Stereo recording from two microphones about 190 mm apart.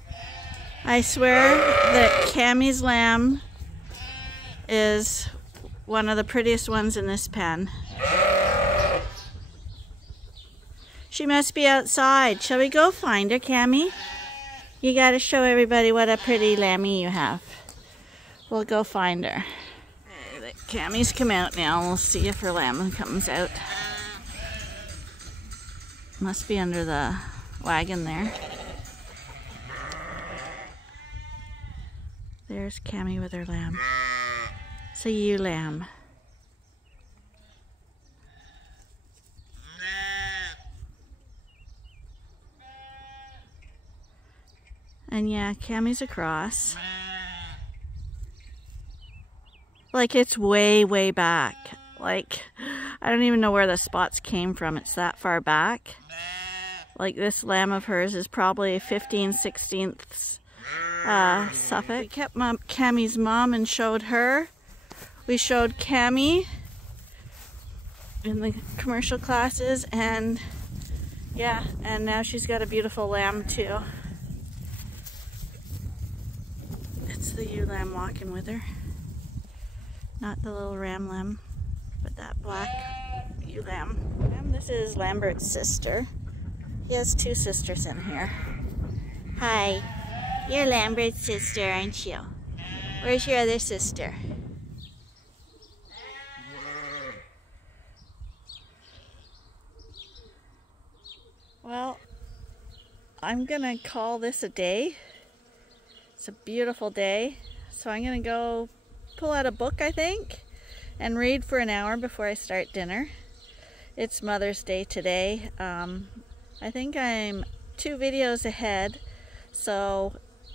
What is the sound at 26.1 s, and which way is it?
Speech, 5° right (ahead or behind).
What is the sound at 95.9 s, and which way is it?
Sheep, 60° left (ahead or behind).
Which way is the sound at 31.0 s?
90° right.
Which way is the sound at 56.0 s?
60° right (ahead or behind).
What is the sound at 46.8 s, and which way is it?
Bleat, 65° right (ahead or behind).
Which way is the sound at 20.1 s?
Centre (ahead or behind).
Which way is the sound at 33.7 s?
90° right.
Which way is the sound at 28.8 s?
55° right (ahead or behind).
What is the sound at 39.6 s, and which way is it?
Sheep, 80° right.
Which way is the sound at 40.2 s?
80° right.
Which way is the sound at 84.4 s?
10° right (ahead or behind).